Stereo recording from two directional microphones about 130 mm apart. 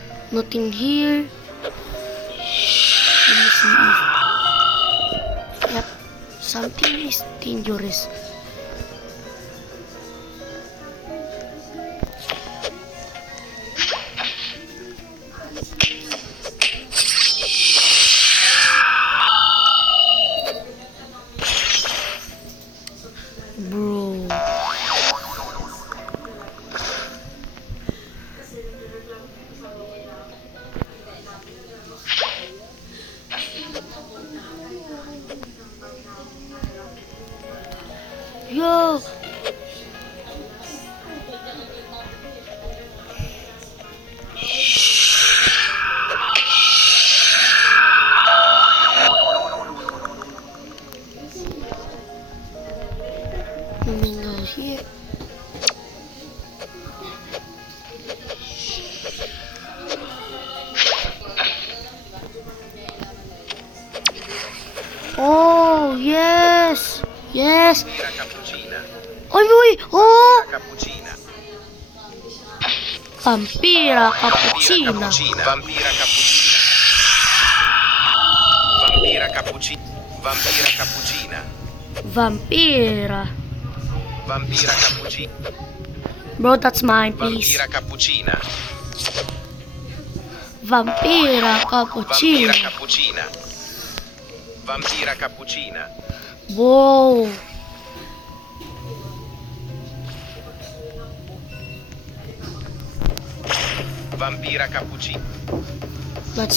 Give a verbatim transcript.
Nothing here. Let me see if... Yep, something is dangerous. Bro. Yo. Here. Oh yes, yes. Oi, oi, oh. Vampira cappuccina. Vampira cappuccina. Vampira cappuccina. Vampira cappuccina. Vampira. Vampira cappuccina. Bro, that's mine, please. Vampira cappuccina. Vampira cappuccina. Vampira cappuccina. Vampira cappuccina. Whoa. Vampira cappuccina. Let's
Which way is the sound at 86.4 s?
5° left (ahead or behind).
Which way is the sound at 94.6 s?
5° left (ahead or behind).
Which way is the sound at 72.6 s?
Centre (ahead or behind).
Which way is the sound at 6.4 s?
15° left (ahead or behind).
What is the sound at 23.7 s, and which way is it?
Boing, 10° left (ahead or behind).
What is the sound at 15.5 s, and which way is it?
Finger snapping, 10° left (ahead or behind).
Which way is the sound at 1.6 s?
20° left (ahead or behind).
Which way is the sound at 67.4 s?
30° left (ahead or behind).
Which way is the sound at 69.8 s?
15° left (ahead or behind).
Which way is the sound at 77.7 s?
15° left (ahead or behind).